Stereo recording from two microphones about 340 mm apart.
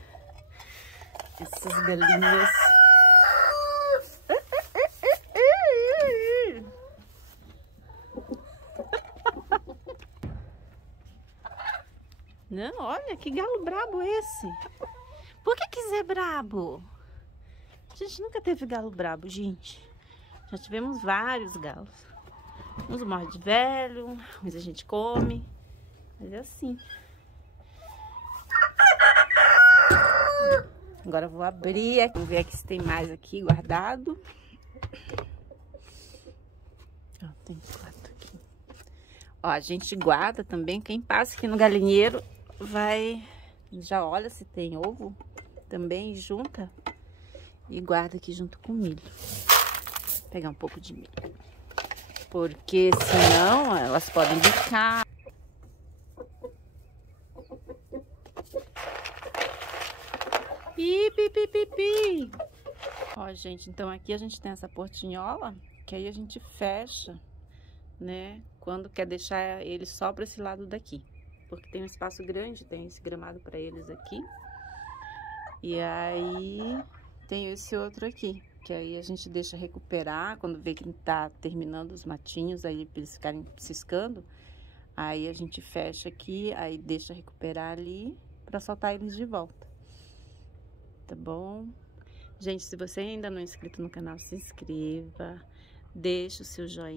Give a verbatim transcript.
Essas galinhas. Não, olha que galo brabo esse. Por que que é brabo? A gente nunca teve galo brabo, gente. Já tivemos vários galos. Uns morrem de velho, uns a gente come. Mas é assim. Agora eu vou abrir aqui. Vamos ver aqui se tem mais aqui guardado. Ó, tem quatro aqui. Ó, a gente guarda também. Quem passa aqui no galinheiro vai... Já olha se tem ovo também, junta. E guarda aqui junto com o milho. Vou pegar um pouco de milho. Porque senão elas podem bicar. Pi, pi, pi, pi, pi. Ó, gente, então aqui a gente tem essa portinhola, que aí a gente fecha, né? Quando quer deixar ele só para esse lado daqui. Porque tem um espaço grande, tem esse gramado para eles aqui. E aí tem esse outro aqui, que aí a gente deixa recuperar, quando vê que tá terminando os matinhos, aí pra eles ficarem ciscando, aí a gente fecha aqui, aí deixa recuperar ali, pra soltar eles de volta. Tá bom? Gente, se você ainda não é inscrito no canal, se inscreva, deixa o seu joinha.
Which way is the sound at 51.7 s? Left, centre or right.
Centre.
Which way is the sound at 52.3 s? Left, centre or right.
Centre.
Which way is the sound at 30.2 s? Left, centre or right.
Centre.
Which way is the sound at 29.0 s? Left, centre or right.
Right.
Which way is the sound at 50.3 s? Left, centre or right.
Centre.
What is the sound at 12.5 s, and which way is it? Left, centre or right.
A woman's voice, centre.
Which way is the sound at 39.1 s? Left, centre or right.
Centre.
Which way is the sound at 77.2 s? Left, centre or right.
Centre.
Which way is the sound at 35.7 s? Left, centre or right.
Centre.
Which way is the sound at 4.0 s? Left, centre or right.
Centre.